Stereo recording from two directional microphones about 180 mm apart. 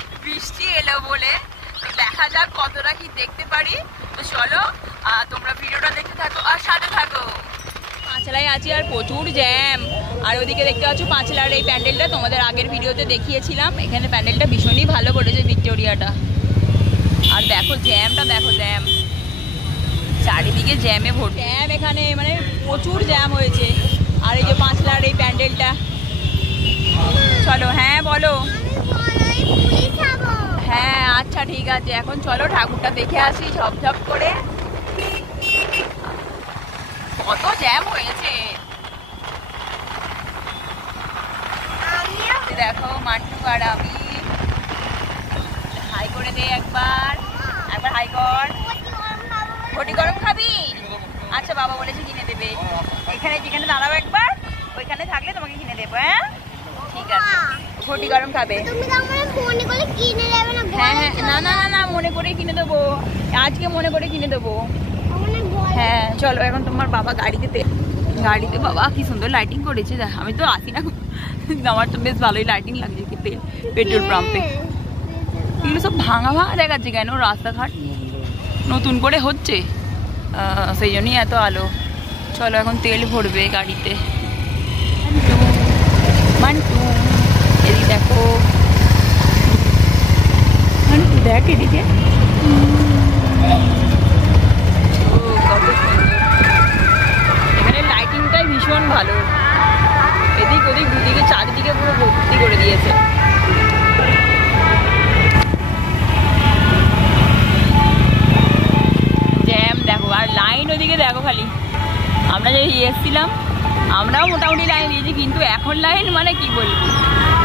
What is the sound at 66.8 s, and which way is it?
Speech, centre (ahead or behind).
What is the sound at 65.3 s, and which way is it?
Vehicle, 5° right (ahead or behind).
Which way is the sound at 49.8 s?
Centre (ahead or behind).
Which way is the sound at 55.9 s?
10° right (ahead or behind).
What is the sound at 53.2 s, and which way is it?
A woman's voice, 5° right (ahead or behind).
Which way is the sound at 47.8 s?
5° right (ahead or behind).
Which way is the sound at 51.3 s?
5° right (ahead or behind).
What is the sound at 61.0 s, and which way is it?
Speech, 5° right (ahead or behind).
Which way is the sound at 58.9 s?
20° right (ahead or behind).